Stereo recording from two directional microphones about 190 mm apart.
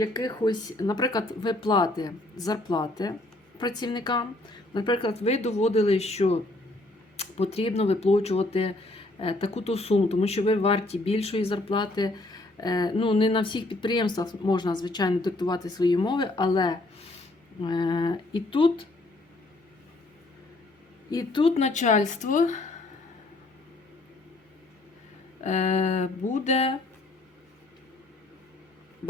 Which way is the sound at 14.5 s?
20° left (ahead or behind).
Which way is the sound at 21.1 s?
25° left (ahead or behind).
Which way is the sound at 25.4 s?
40° left (ahead or behind).